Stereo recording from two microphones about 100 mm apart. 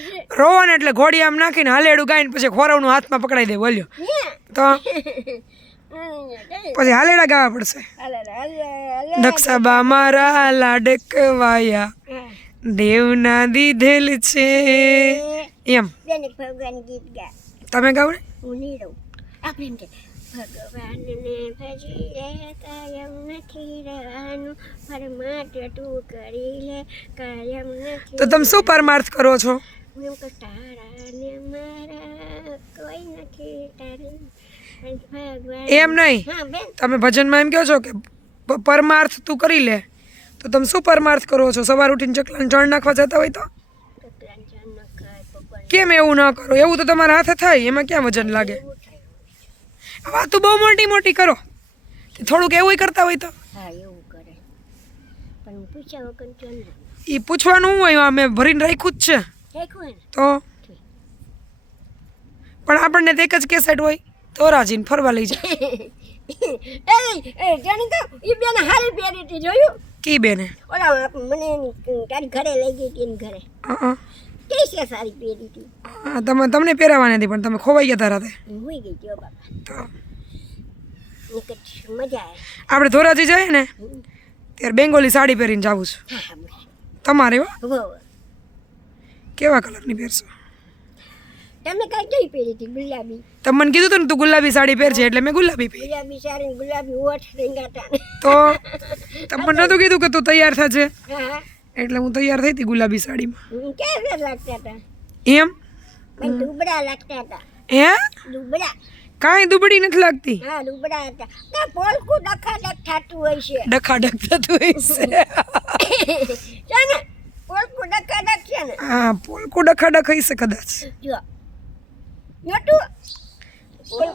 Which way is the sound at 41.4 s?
25° left (ahead or behind).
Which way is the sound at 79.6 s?
5° left (ahead or behind).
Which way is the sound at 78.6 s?
5° right (ahead or behind).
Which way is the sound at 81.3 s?
Centre (ahead or behind).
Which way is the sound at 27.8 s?
25° left (ahead or behind).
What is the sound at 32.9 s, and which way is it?
Speech, centre (ahead or behind).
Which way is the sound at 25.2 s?
5° left (ahead or behind).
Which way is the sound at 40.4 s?
25° left (ahead or behind).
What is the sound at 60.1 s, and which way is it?
Speech, 15° left (ahead or behind).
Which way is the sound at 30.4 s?
5° left (ahead or behind).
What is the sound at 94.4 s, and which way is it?
Speech, 15° left (ahead or behind).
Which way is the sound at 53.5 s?
10° left (ahead or behind).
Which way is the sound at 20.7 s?
5° left (ahead or behind).